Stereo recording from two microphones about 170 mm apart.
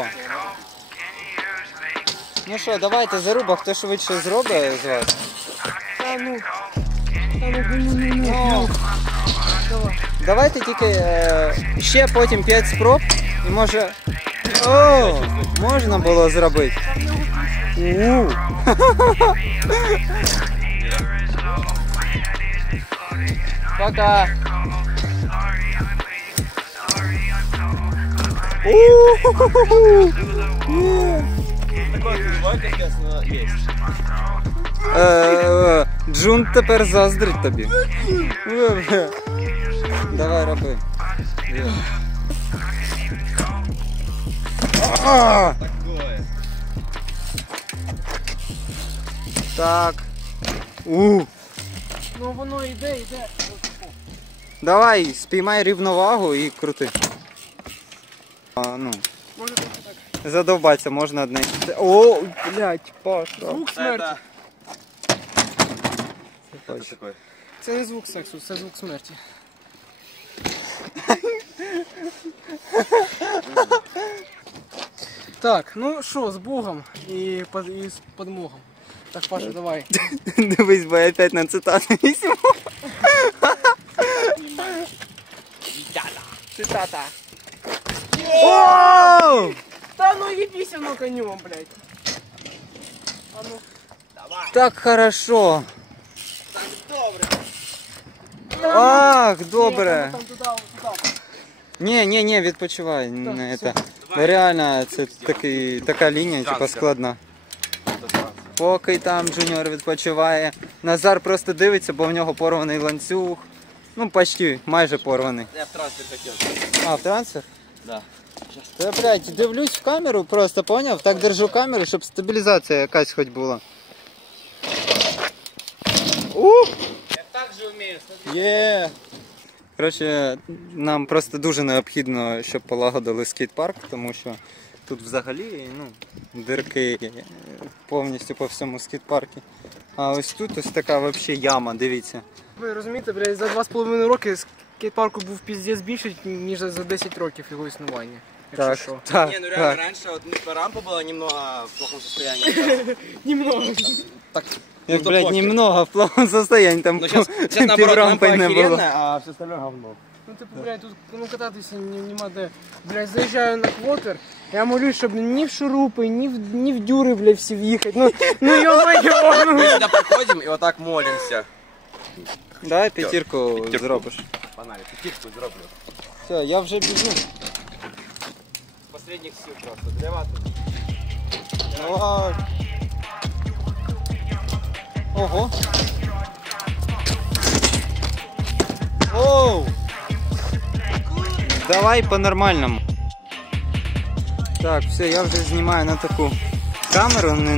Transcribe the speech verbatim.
Ну що, давайте заруба, хто швидше зробить з вас? Та ну, та ну, ну, ну, ну. Давай. Давайте тільки е, ще потім п'ять спроб і може... О, можна було зробити. У. Пока. Джун тепер заздрить тобі. Давай, роби. Так. У. Ну воно йде, йде. Давай, спіймай рівновагу і крути. А, ну. Може так. Задовбатися можна одне. О, блядь, Паша. Звук смерті. Це, це не звук сексу, це звук смерті. Так, ну що, з Богом і, і з подмогом. Так, Паша, давай. Дивись, бо я опять на цитату візьму. Цитата. Ооо! Та ну ебись оно конем, блядь. А ну, давай. Так хорошо. Так добре. Ах, добре. Ні, там туди, туди. Ні, ні, ні, відпочивай. Так, не, це. Реально, це такий, така лінія, типа складна. Поки там Джуніор відпочиває. Назар просто дивиться, бо в нього порваний ланцюг. Ну, почти, майже порваний. Я в трансфер хотів. А, в трансфер? Да. Я, блядь, дивлюсь в камеру, просто, поняв? Так держу камеру, щоб стабілізація якась хоч була. Ух! Я так же вмію. Є! Коротше, нам просто дуже необхідно, щоб полагодили скейт-парк, тому що тут взагалі, ну, дирки повністю по всьому скейт-парку. А ось тут ось така взагалі яма, дивіться. Ви розумієте, блядь, за два з половиною роки скейт-парку був піздець більше, ніж за десять років його існування. Так, так. Не, ну реально, так. Раньше вот рампа была немного в плохом состоянии. Немного. Так, як, блядь, немного в плохом состоянии, там піврампи не було. А все остальное говно. Ну типу, блядь, тут ну, кататися нема де. Блядь, заїжджаю на квотер, я молюсь, щоб ні в шурупи, ні в, ні в дюри, блядь, всі в'їхати. Ну, ну ё-моё. Мы сюда приходим и вот так молимся. Давай п'ятірку зробиш. Погнали, п'ятірку зроблю. Все, я вже біжу. Последних сил просто, для вас. Давай. Ого. Оу. Давай по-нормальному. Так, все, я вже знімаю на таку камеру.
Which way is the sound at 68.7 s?
25° left (ahead or behind).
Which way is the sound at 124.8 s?
5° right (ahead or behind).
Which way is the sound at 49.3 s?
15° left (ahead or behind).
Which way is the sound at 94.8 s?
20° left (ahead or behind).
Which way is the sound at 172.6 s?
15° left (ahead or behind).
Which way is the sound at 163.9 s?
15° right (ahead or behind).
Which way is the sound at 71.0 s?
10° left (ahead or behind).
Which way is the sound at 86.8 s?
5° left (ahead or behind).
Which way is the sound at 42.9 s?
Centre (ahead or behind).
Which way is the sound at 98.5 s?
10° left (ahead or behind).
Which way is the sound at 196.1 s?
Centre (ahead or behind).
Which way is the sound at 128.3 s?
30° left (ahead or behind).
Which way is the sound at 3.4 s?
25° left (ahead or behind).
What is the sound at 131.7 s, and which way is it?
Speech, 20° left (ahead or behind).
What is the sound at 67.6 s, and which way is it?
Speech, 60° left (ahead or behind).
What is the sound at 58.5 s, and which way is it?
Speech, 15° left (ahead or behind).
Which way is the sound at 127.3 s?
90° left.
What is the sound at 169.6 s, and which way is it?
Speech, 30° left (ahead or behind).